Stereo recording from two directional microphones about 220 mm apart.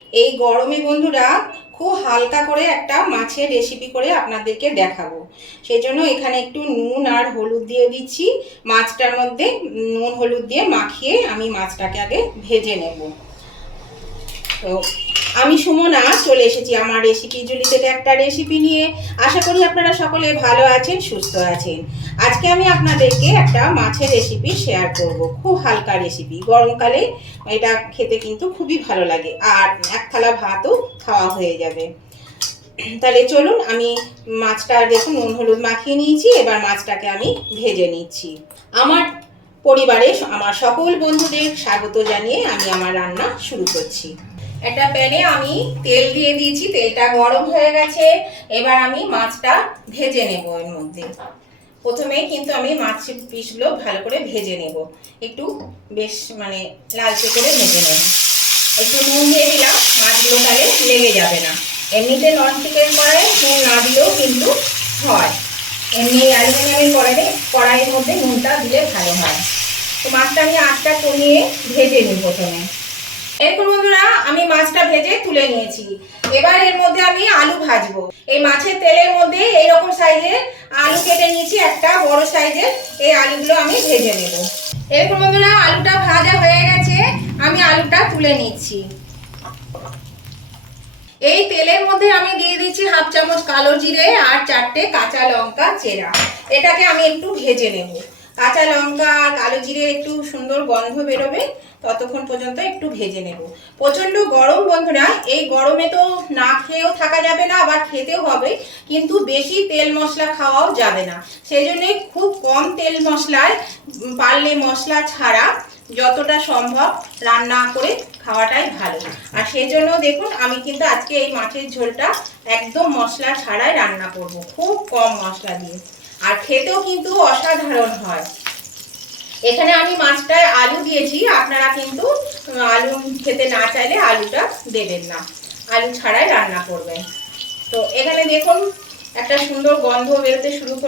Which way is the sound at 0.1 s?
30° left (ahead or behind).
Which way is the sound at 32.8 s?
30° left (ahead or behind).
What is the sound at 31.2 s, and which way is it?
Speech, 30° left (ahead or behind).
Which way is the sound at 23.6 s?
30° left (ahead or behind).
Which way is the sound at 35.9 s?
30° left (ahead or behind).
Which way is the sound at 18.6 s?
30° left (ahead or behind).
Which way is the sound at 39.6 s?
30° left (ahead or behind).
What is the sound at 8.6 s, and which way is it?
A woman's voice, 35° left (ahead or behind).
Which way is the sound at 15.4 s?
30° left (ahead or behind).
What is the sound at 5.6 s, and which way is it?
A woman's voice, 35° left (ahead or behind).